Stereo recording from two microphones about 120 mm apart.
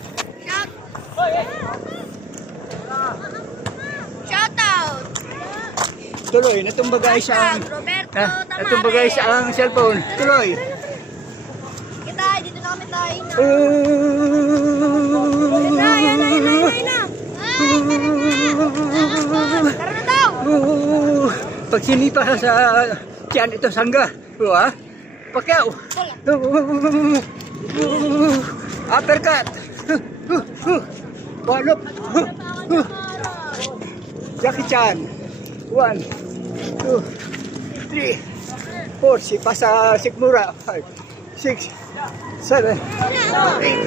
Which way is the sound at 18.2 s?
Centre (ahead or behind).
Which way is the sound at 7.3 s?
15° left (ahead or behind).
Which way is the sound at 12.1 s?
15° left (ahead or behind).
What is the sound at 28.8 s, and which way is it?
Speech, 20° left (ahead or behind).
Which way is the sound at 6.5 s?
50° left (ahead or behind).